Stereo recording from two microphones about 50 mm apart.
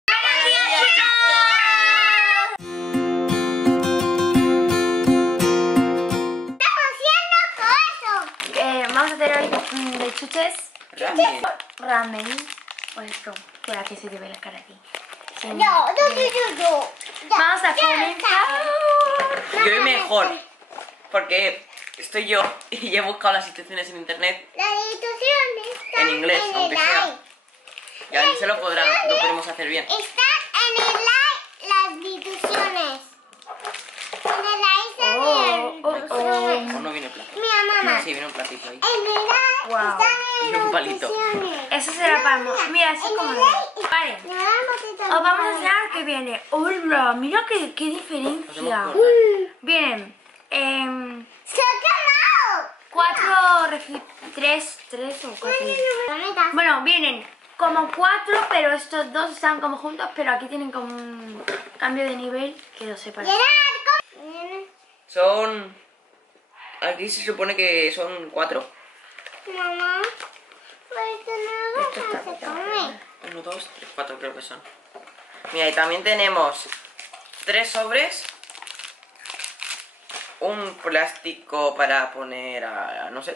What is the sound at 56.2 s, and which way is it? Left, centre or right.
Speech, left.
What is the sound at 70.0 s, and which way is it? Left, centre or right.
A child's voice, centre.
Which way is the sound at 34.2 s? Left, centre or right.
Left.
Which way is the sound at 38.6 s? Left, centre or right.
Left.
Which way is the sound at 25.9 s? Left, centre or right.
Right.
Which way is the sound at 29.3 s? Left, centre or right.
Right.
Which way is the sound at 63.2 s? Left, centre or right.
Left.